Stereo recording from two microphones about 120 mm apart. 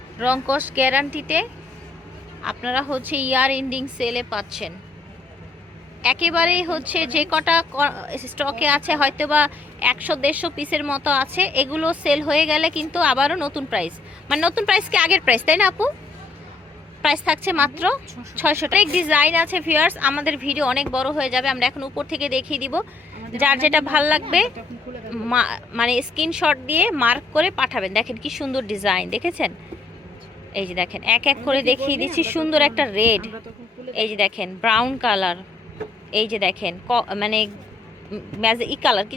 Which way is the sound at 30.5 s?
10° right (ahead or behind).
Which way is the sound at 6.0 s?
10° right (ahead or behind).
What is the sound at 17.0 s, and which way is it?
A woman's voice, 5° right (ahead or behind).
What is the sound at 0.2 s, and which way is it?
A woman's voice, 10° right (ahead or behind).